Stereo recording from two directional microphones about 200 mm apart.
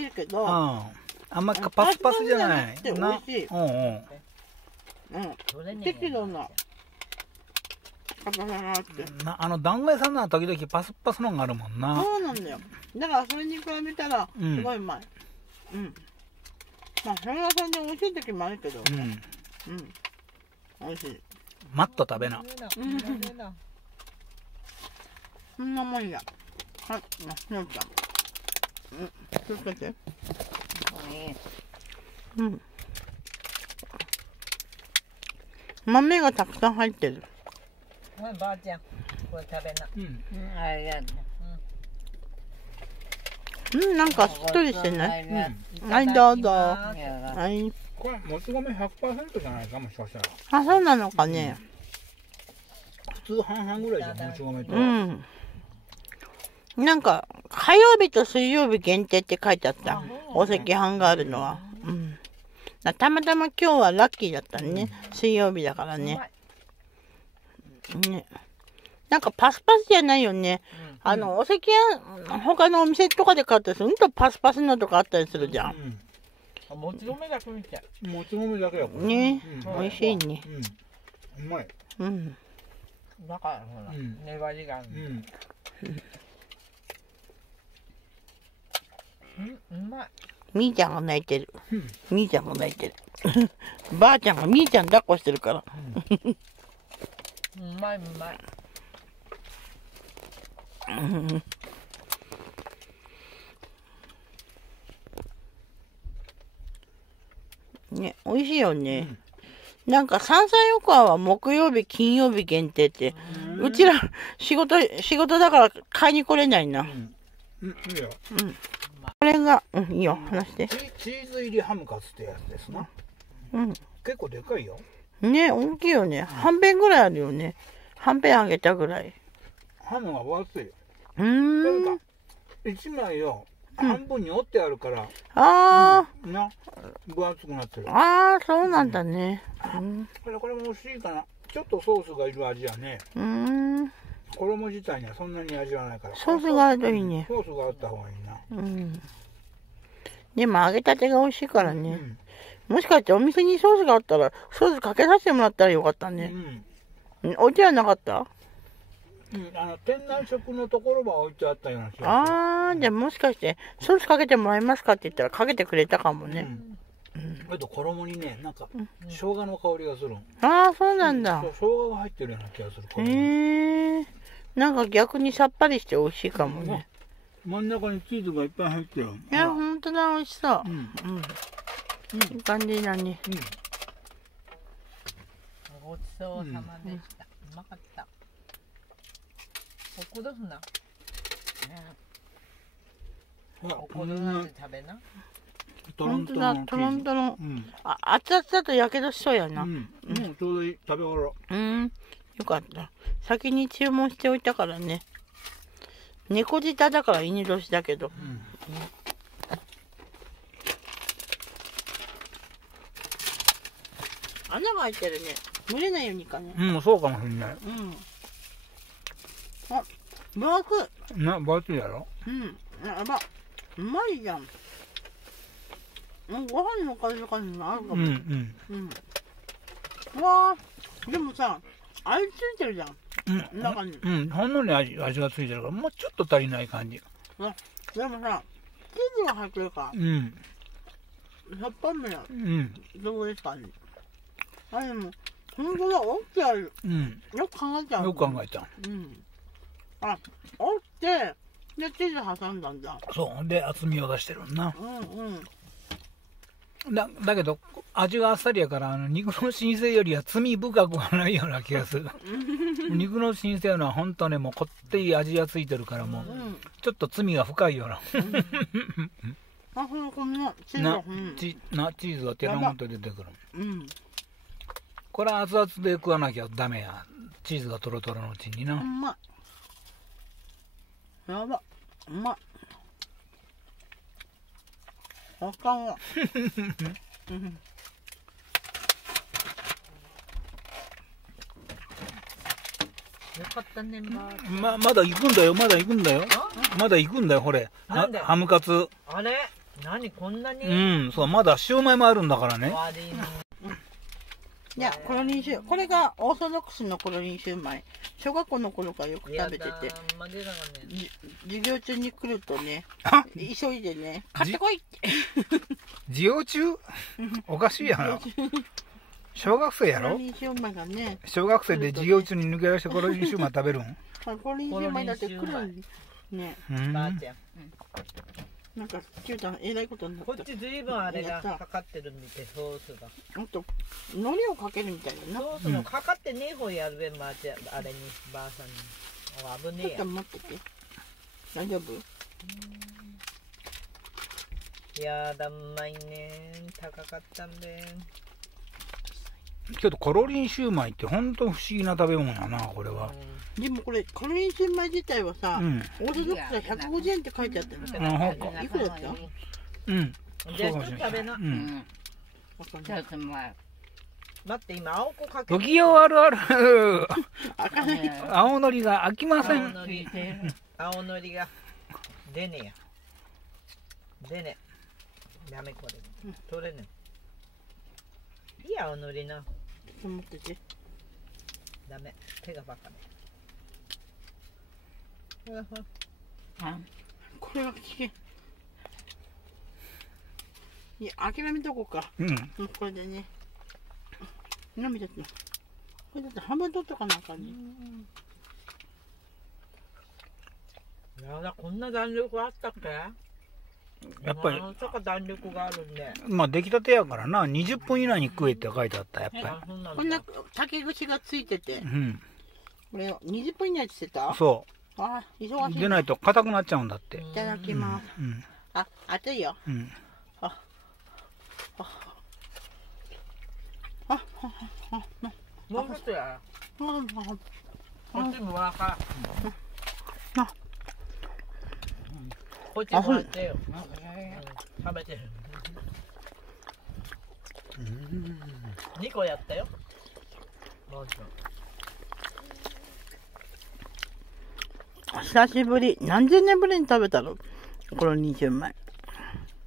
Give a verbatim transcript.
いけど、うん、あんまパスパスじゃない。美味しい。うんうん。うん。適度な硬さがあって。なあの団子屋さんのは時々パスパスのがあるもんな。そうなんだよ。だからそれに比べたらすごいうまい。うん。うん、まあそれはそれで美味しい時もあるけど。うん。うん。美味しい。マット食べな。うん。そんなもんや。はい、ひろちゃん。うん、気をつけて。うん。豆がたくさん入ってる。うん、ばあちゃん、これ食べな。うん、うん、ありがとう。うん、なんかしっとりしてない。うん、はい、どうぞ。はい。これ、もち米 ひゃくパーセント じゃないかもしかしたら。あ、そうなのかね。普通半々ぐらいじゃん、もち米と。うん。なんか火曜日と水曜日限定って書いてあった。お赤飯があるのは。うん。たまたま今日はラッキーだったね。うん、水曜日だからね。ね。なんかパスパスじゃないよね。うん、あの、お赤飯、他のお店とかで買ったりするとパスパスのとかあったりするじゃん。うん、もち米だけみたい。もち米だけやからね。うん、美味しいね。うん。うまい。うん。だからほら、うん、粘りがある。うんうん、うまい。みーちゃんが泣いてる。うん、みーちゃんが泣いてる。ばあちゃんがみーちゃん抱っこしてるから。うん、うまいうまい。ね、美味しいよね。うん、なんか山菜横浜は木曜日、金曜日限定って、う, うちら仕事仕事だから買いに来れないな。うん、うん、いいよ。うん。これが、うん、いいよ、話して。チーズ入りハムカツってやつですな。うん。結構でかいよ。ね、大きいよね。はんぺんぐらいあるよね。はんぺんあげたぐらい。ハムが分厚い。うん。なんか、一枚を半分に折ってあるから。うん、ああ、うん。な、分厚くなってる。ああ、そうなんだね。うん。これ、これも美味しいかな。ちょっとソースがいる味やね。うん。衣自体にはそんなに味はないから。ソースがあるといいね。ソースがあった方がいいな。うん。でも揚げたてが美味しいからね。うん、もしかしてお店にソースがあったら、ソースかけさせてもらったらよかったね。うん。置いてはなかった？うん、あの、店内食のところは置いてあったような気がする。ああ、じゃあもしかして、ソースかけてもらえますかって言ったらかけてくれたかもね。うん。あと衣にね、なんか、生姜の香りがする。ああ、そうなんだ。生姜が入ってるような気がする。へえ。なんか逆にさっぱりして美味しいかもね。真ん中にチーズがいっぱい入ってる。いや、ほんとだ、美味しそう。うん。うん。いい感じだね。うん。ごちそうさまでした。うまかった。おこどすな。おこどなんて食べな。ほんとだ、トロントロン。あ、熱々だとやけどしそうやな。うん。もうちょうどいい。食べ終わろう。うん。よかった。先に注文しておいたからね。猫舌だから犬年だけど。うん、穴が開いてるね。蒸れないようにかね。うん、そうかもしれない。うん。あ、分厚い。な、分厚いやろ。うん。やば。うまいじゃん。ご飯のおかずとかにもあるかも。うん、うん。うん。わあ、でもさ、味ついてるじゃん。うん、中に。うん、ほんのり味、味がついてるから、もうちょっと足りない感じ。あ、でもさ、チーズが入ってるから。うん。さっぱりや。うん。どうですかね。 あれも本当だ、折ってある。うん。よく考えた。よく考えた。うん。あ、折って、で、生地挟んだんだ。そう。で、厚みを出してるんな。うんうん。だ、だけど、味があっさりやから、あの、肉の新鮮よりは罪深くはないような気がする。肉の新鮮は本当ね、もうこってり味がついてるから、もう、うん、ちょっと罪が深いような。あ、この、この、チーズが、うん、チなチーズが手のもと出てくる。うん。これは熱々で食わなきゃダメや。チーズがトロトロのうちにな。うまい。やば。うまい。あかんわ。よかったね、ま、まだ行くんだよ、まだ行くんだよ。まだ行くんだよ、これ。ハムカツ。あれ何こんなに。うん、そう、まだシューマイもあるんだからね。悪いな。いや、コロリンシュー、これがオーソドックスのコロリンシューマイ。小学校の頃からよく食べてて、授業中に来るとね、急いでね、買ってこいって。授業中おかしいやろ。小学生やろ。コロリンシューマイがね、小学生で授業中に抜け出してコロリンシューマイ食べるん。コロリンシューマイだって来るんね。ばあちゃん。なんか、キューちゃん、えらいことになった。こっちずいぶんあれがかかってるみたい、ソースが。あと、海苔をかけるみたいな。ソースもかかってねえ方やるべ、ばあちゃん、あれに、ばあさんに。お、危ねえや。ちょっと待ってて。大丈夫？いやーだ、うまいねー。高かったんで。けど、コロリンシューマイってほんと不思議な食べ物やな、これは。でもこれ、コロリンシューマイ自体はさ、うん、オーソドックスはひゃくごじゅうえんって書いてあったの。いくらだった？うん。じゃあ、ちょっと食べな。うん。ちょっと前。待って、今、青子かけ。不器用あるある。青のりが飽きません。青のり。青のりが。出ねえや。出ねえ。やめこれ。取れねえ。いい青のりな。ちょっと待ってて。ダメ。手がバカね。これは危険。いや、諦めとこうか。うん。これでね。涙って。これだって半分取っとかなあかんね。やだ、こんな弾力あったっけ？やっぱり。とか弾力があるんで。まあ、出来たてやからな、にじゅっぷん以内に食えって書いてあった、やっぱり。こんな竹串がついてて。うん。これをにじゅっぷん以内って言ってた？そう。あ、忙しい。出ないと硬くなっちゃうんだって。いただきます。うん。あ、熱いよ。うん。あ、あ、あ、あ、あ、もうちょっとや。うん、こっちもわか。あ、こっちもやってよ。食べてる。にこやったよ。久しぶり。何十年ぶりに食べたの？コロリンシューマイ。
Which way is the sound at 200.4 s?
40° left (ahead or behind).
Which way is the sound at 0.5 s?
10° right (ahead or behind).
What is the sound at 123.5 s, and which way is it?
Speech, centre (ahead or behind).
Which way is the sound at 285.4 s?
20° left (ahead or behind).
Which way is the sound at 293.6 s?
15° left (ahead or behind).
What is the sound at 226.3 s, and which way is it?
Speech, 20° left (ahead or behind).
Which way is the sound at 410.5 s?
40° left (ahead or behind).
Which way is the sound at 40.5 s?
15° left (ahead or behind).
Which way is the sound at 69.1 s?
Centre (ahead or behind).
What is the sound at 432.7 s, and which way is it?
Speech, 5° left (ahead or behind).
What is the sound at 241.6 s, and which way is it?
Speech, 20° left (ahead or behind).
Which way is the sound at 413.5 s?
20° left (ahead or behind).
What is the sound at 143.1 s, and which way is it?
Speech, 5° right (ahead or behind).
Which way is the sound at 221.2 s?
15° right (ahead or behind).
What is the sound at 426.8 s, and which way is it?
Speech, 35° left (ahead or behind).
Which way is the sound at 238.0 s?
15° left (ahead or behind).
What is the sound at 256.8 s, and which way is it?
Speech, 15° right (ahead or behind).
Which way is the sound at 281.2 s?
15° left (ahead or behind).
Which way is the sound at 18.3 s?
10° left (ahead or behind).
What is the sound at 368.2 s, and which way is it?
Speech, 5° right (ahead or behind).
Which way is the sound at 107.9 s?
5° right (ahead or behind).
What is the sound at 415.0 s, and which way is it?
Speech, 20° left (ahead or behind).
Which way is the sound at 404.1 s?
5° right (ahead or behind).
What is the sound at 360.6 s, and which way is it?
Speech, 5° right (ahead or behind).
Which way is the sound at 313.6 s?
50° left (ahead or behind).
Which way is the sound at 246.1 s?
15° left (ahead or behind).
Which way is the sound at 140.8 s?
55° left (ahead or behind).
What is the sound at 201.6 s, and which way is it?
Speech, centre (ahead or behind).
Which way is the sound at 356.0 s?
45° left (ahead or behind).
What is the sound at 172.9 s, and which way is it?
Speech, 5° left (ahead or behind).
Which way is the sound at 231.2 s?
15° left (ahead or behind).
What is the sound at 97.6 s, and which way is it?
Speech, 30° left (ahead or behind).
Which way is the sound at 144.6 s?
50° left (ahead or behind).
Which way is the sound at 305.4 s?
35° left (ahead or behind).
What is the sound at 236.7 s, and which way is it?
Speech, 15° right (ahead or behind).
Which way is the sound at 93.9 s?
25° right (ahead or behind).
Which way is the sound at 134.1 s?
55° left (ahead or behind).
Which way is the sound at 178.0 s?
30° left (ahead or behind).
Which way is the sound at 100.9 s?
15° right (ahead or behind).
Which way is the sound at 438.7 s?
5° right (ahead or behind).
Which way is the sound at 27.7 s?
30° right (ahead or behind).